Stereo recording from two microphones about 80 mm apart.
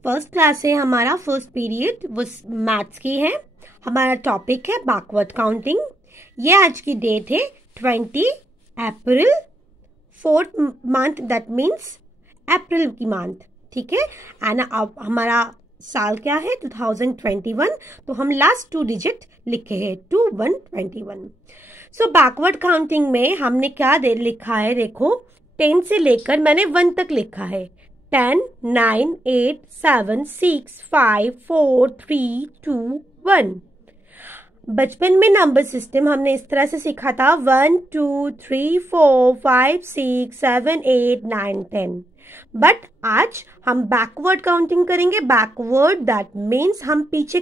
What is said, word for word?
First class है, हमारा first period वो मैथ्स की है। हमारा टॉपिक है बैकवर्ड काउंटिंग। ये आज की डेट है twenty April, fourth month, that means April की मंथ, ठीक है। एंड अब हमारा साल क्या है टू थाउजेंड ट्वेंटी वन, तो हम लास्ट टू डिजिट लिखे हैं to one twenty one. So backward counting में हमने क्या दे लिखा है, देखो टेन से लेकर मैंने वन तक लिखा है। Ten, nine, eight, seven, six, five, four, three, to, one. बचपन में नंबर सिस्टम हमने इस तरह से सीखा था, one, to, three, four, five, six, seven, eight, nine, ten. But आज हम बैकवर्ड काउंटिंग करेंगे। बैकवर्ड दैट मीन्स हम पीछे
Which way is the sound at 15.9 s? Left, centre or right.
Right.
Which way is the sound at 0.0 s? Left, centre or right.
Right.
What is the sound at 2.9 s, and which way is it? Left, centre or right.
Speech, right.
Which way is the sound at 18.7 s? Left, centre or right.
Right.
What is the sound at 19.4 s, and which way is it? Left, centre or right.
A woman's voice, right.